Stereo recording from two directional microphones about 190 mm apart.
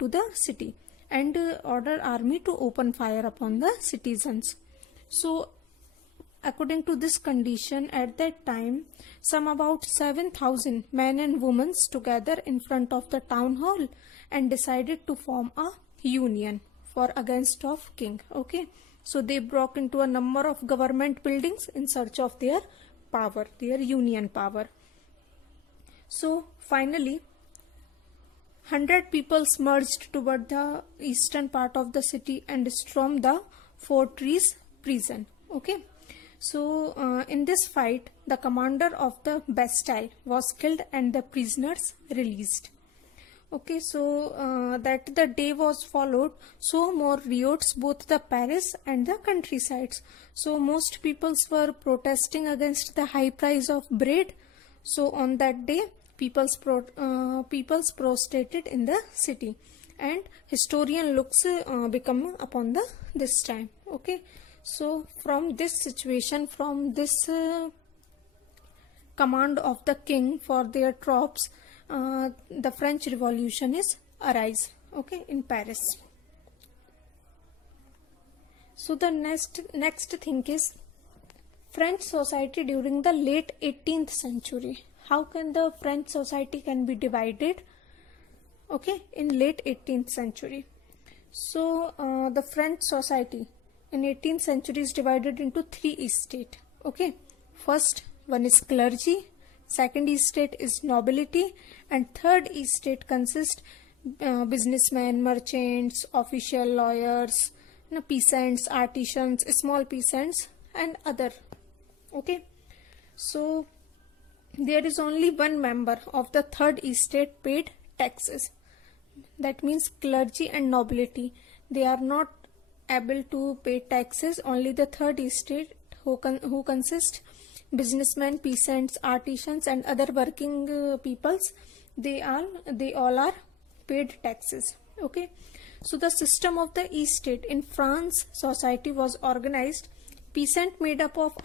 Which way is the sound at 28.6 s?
45° left (ahead or behind).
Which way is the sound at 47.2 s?
50° left (ahead or behind).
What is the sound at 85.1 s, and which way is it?
A woman's voice, 30° left (ahead or behind).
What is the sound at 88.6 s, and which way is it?
A woman's voice, 45° left (ahead or behind).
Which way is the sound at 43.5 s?
50° left (ahead or behind).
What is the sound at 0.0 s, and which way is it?
A woman's voice, 45° left (ahead or behind).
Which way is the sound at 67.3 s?
45° left (ahead or behind).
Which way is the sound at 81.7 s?
30° left (ahead or behind).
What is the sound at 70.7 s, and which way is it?
A woman's voice, 45° left (ahead or behind).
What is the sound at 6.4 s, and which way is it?
A woman's voice, 50° left (ahead or behind).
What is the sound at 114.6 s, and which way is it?
A woman's voice, 45° left (ahead or behind).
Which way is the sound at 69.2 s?
45° left (ahead or behind).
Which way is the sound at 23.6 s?
40° left (ahead or behind).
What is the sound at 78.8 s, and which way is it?
A woman's voice, 35° left (ahead or behind).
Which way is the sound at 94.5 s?
40° left (ahead or behind).